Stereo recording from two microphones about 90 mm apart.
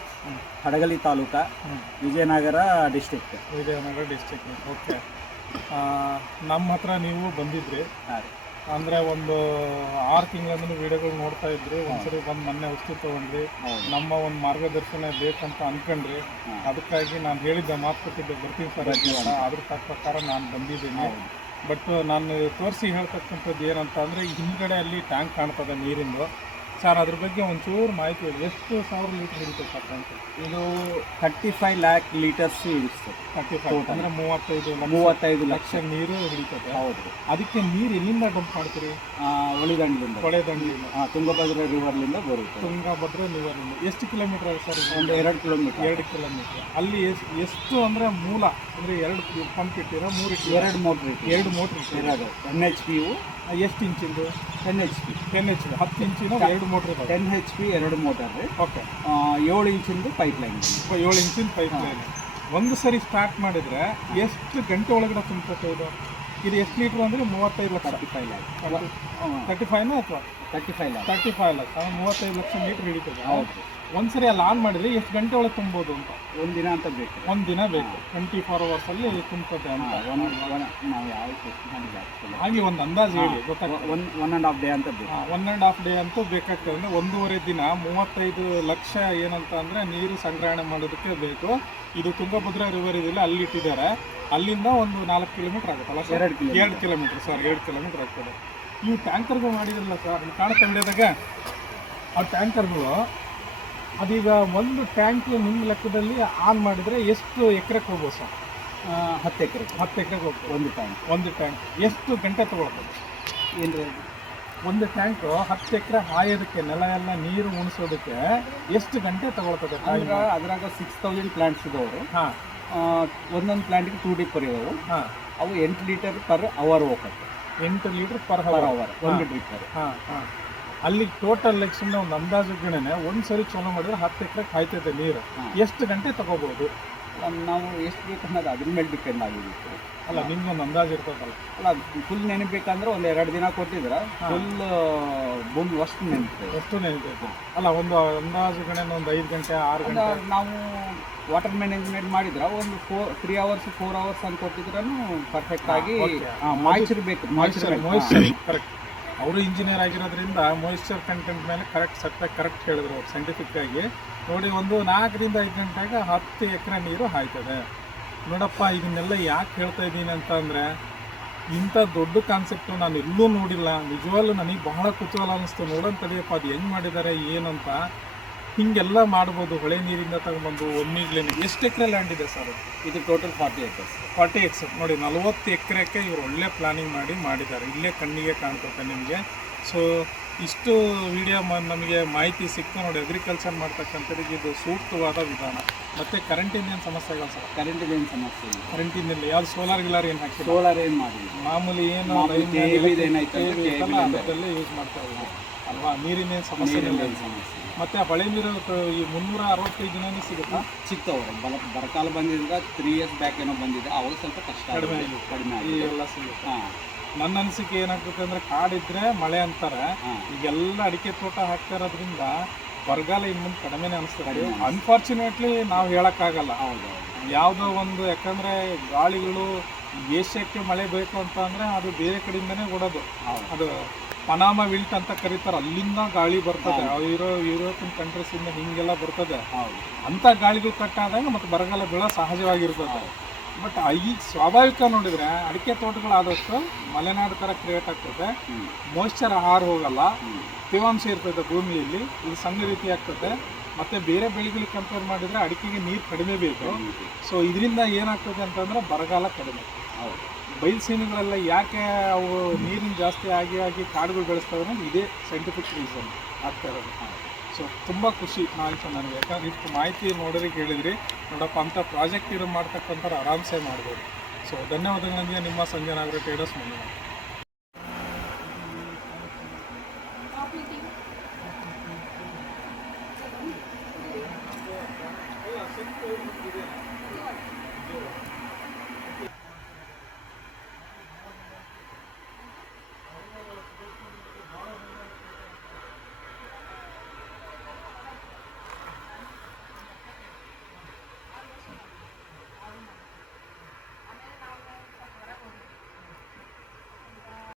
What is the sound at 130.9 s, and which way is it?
Speech, 50° left (ahead or behind).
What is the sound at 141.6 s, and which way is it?
Speech, 5° right (ahead or behind).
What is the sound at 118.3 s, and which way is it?
Speech, 50° left (ahead or behind).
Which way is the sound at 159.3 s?
40° left (ahead or behind).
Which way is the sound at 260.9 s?
25° left (ahead or behind).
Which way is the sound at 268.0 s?
45° left (ahead or behind).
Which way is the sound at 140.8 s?
50° left (ahead or behind).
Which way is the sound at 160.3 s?
30° left (ahead or behind).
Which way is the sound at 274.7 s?
50° left (ahead or behind).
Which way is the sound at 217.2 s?
35° left (ahead or behind).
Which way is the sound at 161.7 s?
45° left (ahead or behind).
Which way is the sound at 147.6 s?
45° left (ahead or behind).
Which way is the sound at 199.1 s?
35° left (ahead or behind).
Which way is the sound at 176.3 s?
35° left (ahead or behind).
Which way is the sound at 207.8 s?
35° left (ahead or behind).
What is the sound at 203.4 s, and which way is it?
Speech, 35° left (ahead or behind).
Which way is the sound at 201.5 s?
25° left (ahead or behind).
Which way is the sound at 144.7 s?
5° right (ahead or behind).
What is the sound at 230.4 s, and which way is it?
Speech, 25° left (ahead or behind).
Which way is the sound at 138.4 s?
5° right (ahead or behind).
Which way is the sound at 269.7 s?
20° left (ahead or behind).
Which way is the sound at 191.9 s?
60° left (ahead or behind).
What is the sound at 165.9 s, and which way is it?
Speech, 40° left (ahead or behind).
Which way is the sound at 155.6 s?
5° right (ahead or behind).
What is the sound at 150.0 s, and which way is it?
Speech, 5° right (ahead or behind).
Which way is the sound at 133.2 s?
45° left (ahead or behind).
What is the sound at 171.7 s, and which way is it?
Speech, 35° left (ahead or behind).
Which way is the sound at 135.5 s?
50° left (ahead or behind).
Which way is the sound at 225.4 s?
30° left (ahead or behind).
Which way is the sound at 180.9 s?
75° left (ahead or behind).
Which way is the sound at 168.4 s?
40° left (ahead or behind).